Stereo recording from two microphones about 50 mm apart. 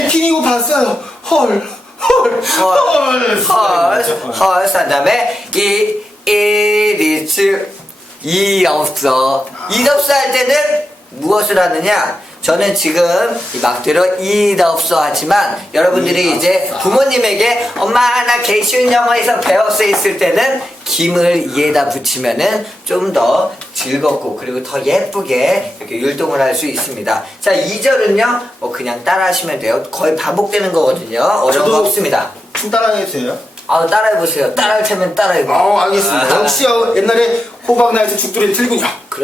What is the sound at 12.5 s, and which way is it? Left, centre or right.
Speech, centre.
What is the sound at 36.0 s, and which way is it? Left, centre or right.
Speech, centre.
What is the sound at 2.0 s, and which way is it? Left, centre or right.
Gasp, centre.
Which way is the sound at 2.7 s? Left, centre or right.
Centre.